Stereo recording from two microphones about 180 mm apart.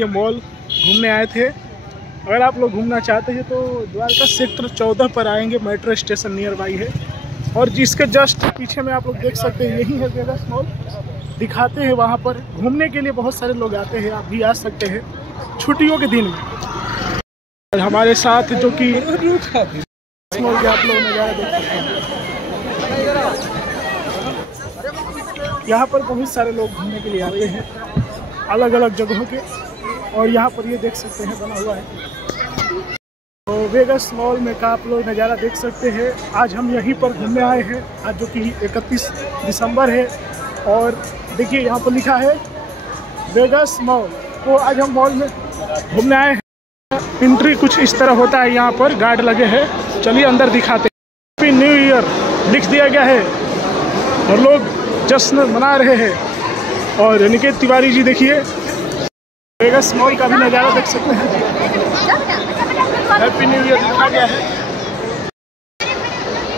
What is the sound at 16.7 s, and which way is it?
Vehicle, 15° right (ahead or behind).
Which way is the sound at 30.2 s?
20° right (ahead or behind).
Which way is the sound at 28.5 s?
10° right (ahead or behind).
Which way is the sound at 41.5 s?
5° right (ahead or behind).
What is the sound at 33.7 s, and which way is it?
Speech, 10° right (ahead or behind).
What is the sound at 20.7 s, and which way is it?
A child's voice, 25° left (ahead or behind).